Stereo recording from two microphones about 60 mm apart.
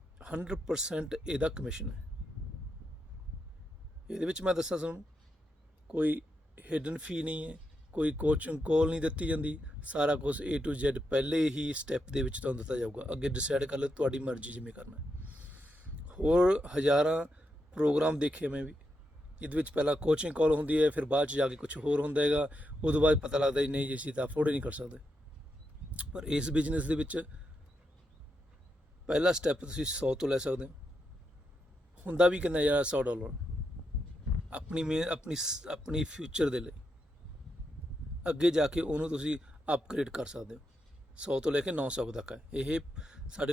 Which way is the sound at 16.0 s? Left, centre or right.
Centre.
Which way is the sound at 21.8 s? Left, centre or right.
Centre.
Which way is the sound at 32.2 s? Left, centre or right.
Centre.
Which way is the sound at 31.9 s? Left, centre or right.
Right.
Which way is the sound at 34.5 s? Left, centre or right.
Centre.